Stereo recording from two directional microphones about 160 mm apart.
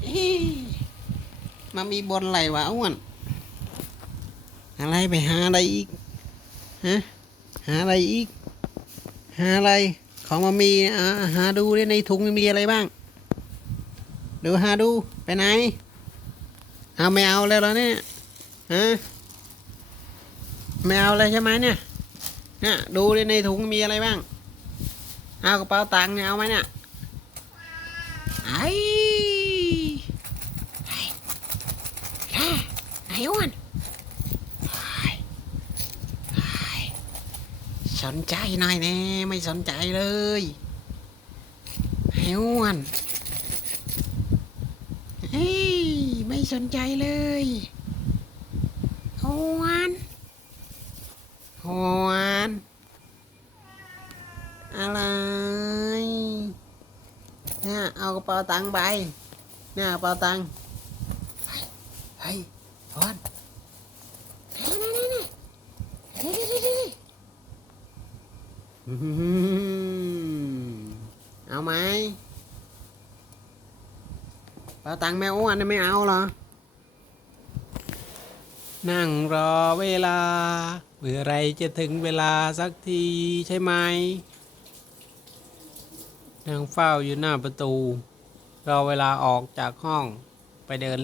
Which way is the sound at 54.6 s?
15° right (ahead or behind).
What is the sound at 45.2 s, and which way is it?
Oink, centre (ahead or behind).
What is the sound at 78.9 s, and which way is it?
Mantra, centre (ahead or behind).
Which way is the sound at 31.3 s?
80° right.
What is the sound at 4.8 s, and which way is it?
Speech, centre (ahead or behind).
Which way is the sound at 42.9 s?
70° right (ahead or behind).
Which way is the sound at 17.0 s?
Centre (ahead or behind).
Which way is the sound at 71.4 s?
20° right (ahead or behind).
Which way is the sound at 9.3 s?
Centre (ahead or behind).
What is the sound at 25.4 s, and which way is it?
Speech, 10° right (ahead or behind).